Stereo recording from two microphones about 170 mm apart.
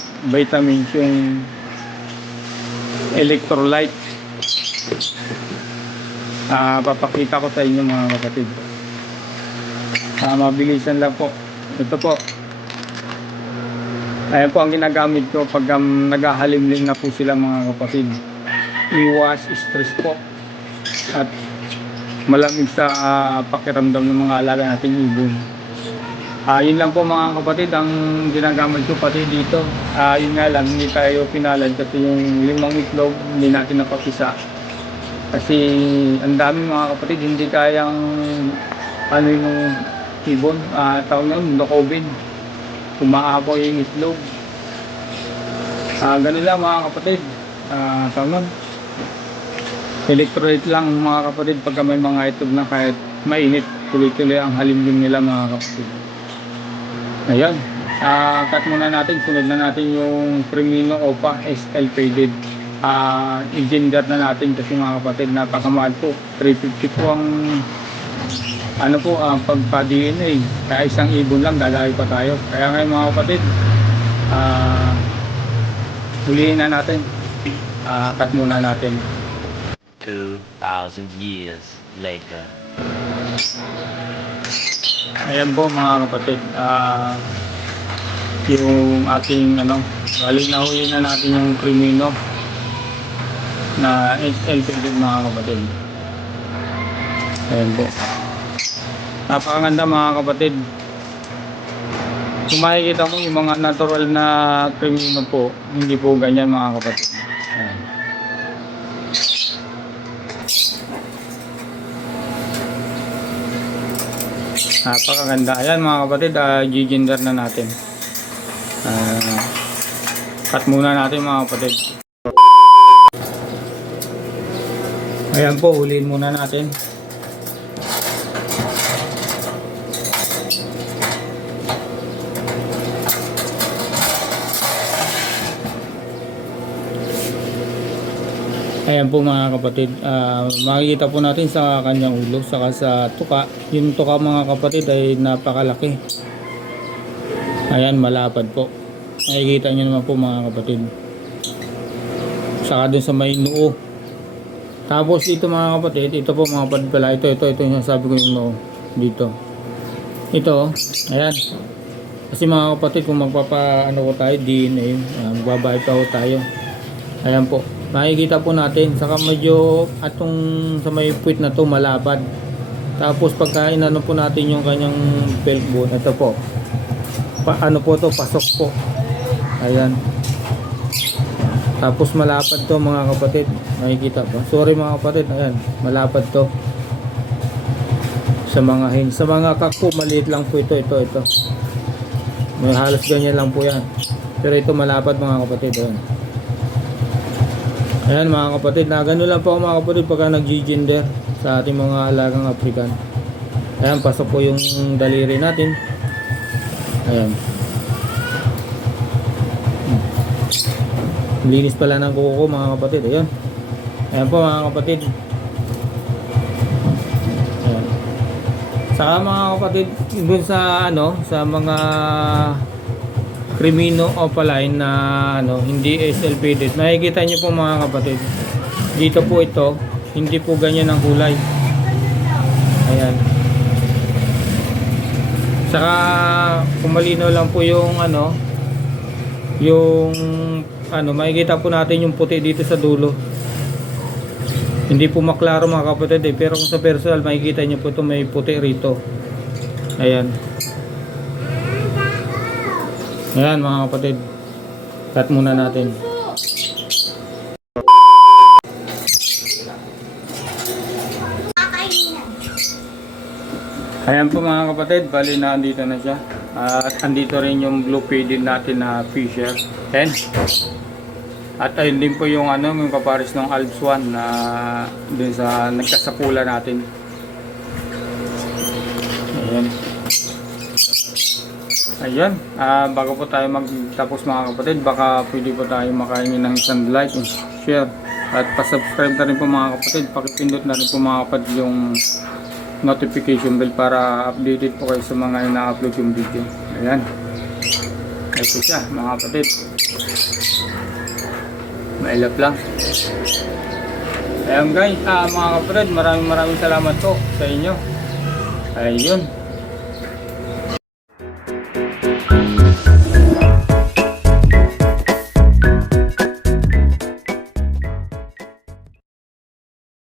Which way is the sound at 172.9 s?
30° right (ahead or behind).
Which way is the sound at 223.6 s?
Centre (ahead or behind).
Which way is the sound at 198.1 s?
25° right (ahead or behind).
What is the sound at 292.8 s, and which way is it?
A man's voice, 5° left (ahead or behind).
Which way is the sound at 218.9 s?
20° right (ahead or behind).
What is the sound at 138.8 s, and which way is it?
Speech, 35° right (ahead or behind).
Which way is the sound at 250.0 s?
5° left (ahead or behind).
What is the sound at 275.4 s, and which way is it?
A man's voice, 5° right (ahead or behind).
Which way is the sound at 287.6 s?
5° left (ahead or behind).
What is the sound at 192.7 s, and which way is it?
Speech, 30° right (ahead or behind).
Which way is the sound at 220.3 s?
10° right (ahead or behind).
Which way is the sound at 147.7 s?
35° right (ahead or behind).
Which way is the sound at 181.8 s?
20° right (ahead or behind).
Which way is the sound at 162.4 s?
30° right (ahead or behind).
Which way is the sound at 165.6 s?
30° right (ahead or behind).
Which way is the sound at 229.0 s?
5° left (ahead or behind).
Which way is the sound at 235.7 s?
5° left (ahead or behind).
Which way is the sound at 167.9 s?
30° right (ahead or behind).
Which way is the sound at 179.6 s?
25° right (ahead or behind).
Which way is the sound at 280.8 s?
10° left (ahead or behind).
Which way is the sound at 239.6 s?
Centre (ahead or behind).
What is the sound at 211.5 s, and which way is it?
Music, 20° right (ahead or behind).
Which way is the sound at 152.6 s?
35° right (ahead or behind).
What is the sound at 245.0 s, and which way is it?
Speech, 5° left (ahead or behind).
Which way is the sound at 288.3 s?
Centre (ahead or behind).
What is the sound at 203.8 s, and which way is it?
Speech, 25° right (ahead or behind).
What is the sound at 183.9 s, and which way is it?
Speech, 25° right (ahead or behind).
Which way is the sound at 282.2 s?
5° left (ahead or behind).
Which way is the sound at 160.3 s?
30° right (ahead or behind).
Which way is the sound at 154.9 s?
30° right (ahead or behind).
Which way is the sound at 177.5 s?
20° right (ahead or behind).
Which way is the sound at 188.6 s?
25° right (ahead or behind).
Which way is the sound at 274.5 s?
Centre (ahead or behind).